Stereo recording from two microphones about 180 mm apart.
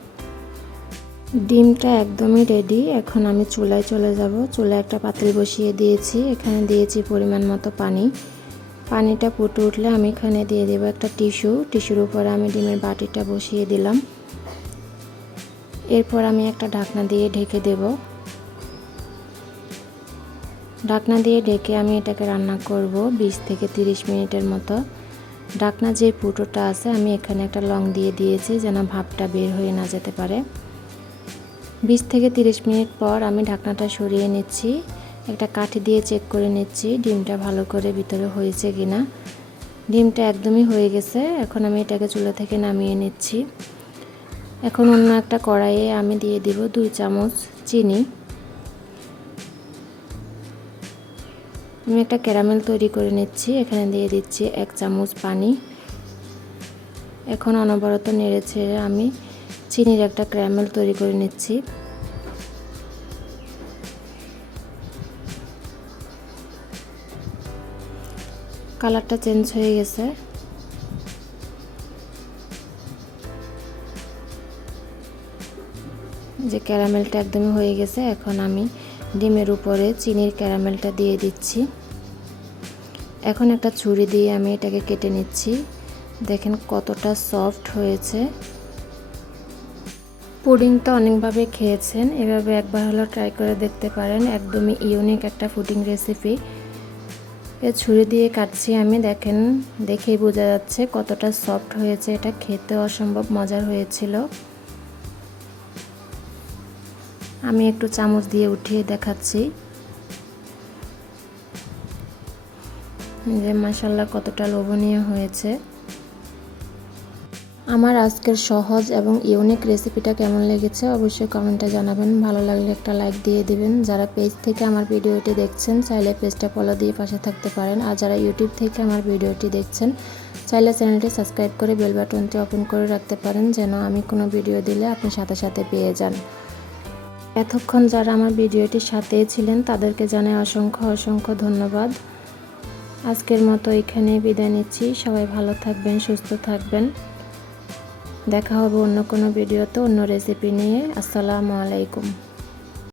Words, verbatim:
ডিমটা একদমই রেডি। এখন আমি চুলায় চলে যাব। চুলায় একটা পাতিল বসিয়ে দিয়েছি, এখানে দিয়েছি পরিমাণ মতো পানি। পানিটা ফুটে উঠলে আমি এখানে দিয়ে দেব একটা টিস্যু। টিস্যুর উপরে আমি ডিমের বাটিটা বসিয়ে দিলাম। এরপর আমি একটা ঢাকনা দিয়ে ঢেকে দেব। ঢাকনা দিয়ে ঢেকে আমি এটাকে রান্না করব বিশ থেকে তিরিশ মিনিটের মতো। ঢাকনা যে ফুটোটা আছে আমি এখানে একটা লং দিয়ে দিয়েছি যেন ভাপটা বের হয়ে না যেতে পারে। বিশ থেকে তিরিশ মিনিট পর আমি ঢাকনাটা সরিয়ে নিচ্ছি। একটা কাঠি দিয়ে চেক করে নিচ্ছি ডিমটা ভালো করে ভিতরে হয়েছে কিনা। ডিমটা একদমই হয়ে গেছে। এখন আমি এটাকে চুলা থেকে নামিয়ে নিচ্ছি। এখন অন্য একটা কড়াইয়ে আমি দিয়ে দিব দুই চামচ চিনি। আমি একটা ক্যারামেল তৈরি করে নিচ্ছি। এখানে দিয়ে দিচ্ছি এক চামচ পানি। এখন অনবরত নেড়ে ছেড়ে আমি চিনির একটা ক্যারামেল তৈরি করে নিচ্ছি। কালারটা চেঞ্জ হয়ে গেছে। যে ক্যারামেলটা একদমই হয়ে গেছে। এখন আমি ডিমের উপরে চিনির ক্যারামেলটা দিয়ে দিচ্ছি। এখন একটা ছুরি দিয়ে আমি এটাকে কেটে নিচ্ছি। দেখেন কতটা সফট হয়েছে। পুডিং তো অনেকভাবে খেয়েছেন, এভাবে একবার হলো ট্রাই করে দেখতে পারেন। একদমই ইউনিক একটা পুডিং রেসিপি। এ ছুরি দিয়ে কাটছি আমি, দেখেন দেখেই বোঝা যাচ্ছে কতটা সফট হয়েছে। এটা খেতে অসম্ভব মজার হয়েছিল। আমি একটু চামচ দিয়ে উঠিয়ে দেখাচ্ছি যে মাশাআল্লাহ কতটা লোভনীয় হয়েছে। আমার আজকের সহজ এবং ইউনিক রেসিপিটা কেমন লেগেছে অবশ্যই কমেন্টে জানাবেন। ভালো লাগলে একটা লাইক দিয়ে দিবেন। যারা পেজ থেকে আমার ভিডিওটি দেখছেন চাইলে পেজটা ফলো দিয়ে পাশে থাকতে পারেন। আর যারা ইউটিউব থেকে আমার ভিডিওটি দেখছেন চাইলে চ্যানেলটি সাবস্ক্রাইব করে বেল বাটনটি ওপেন করে রাখতে পারেন যেন আমি কোনো ভিডিও দিলে আপনি সাথে সাথে পেয়ে যান। এতক্ষণ যারা আমার ভিডিওটির সাথে ছিলেন তাদেরকে জানাই অসংখ্য অসংখ্য ধন্যবাদ। আজকের মতো এখানে বিদায় নিচ্ছি। সবাই ভালো থাকবেন, সুস্থ থাকবেন। দেখা হবে অন্য কোনো ভিডিওতে অন্য রেসিপি নিয়ে। আসসালামু আলাইকুম।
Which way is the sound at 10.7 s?
15° left (ahead or behind).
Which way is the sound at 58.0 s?
Centre (ahead or behind).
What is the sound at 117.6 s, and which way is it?
A woman's voice, 30° left (ahead or behind).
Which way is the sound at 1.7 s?
20° left (ahead or behind).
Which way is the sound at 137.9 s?
20° left (ahead or behind).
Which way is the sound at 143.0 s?
25° left (ahead or behind).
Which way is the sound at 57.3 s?
5° left (ahead or behind).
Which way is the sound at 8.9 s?
15° left (ahead or behind).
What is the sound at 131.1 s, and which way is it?
Speech, 25° left (ahead or behind).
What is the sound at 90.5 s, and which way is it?
Speech, 20° left (ahead or behind).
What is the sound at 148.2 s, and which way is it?
Speech, 30° left (ahead or behind).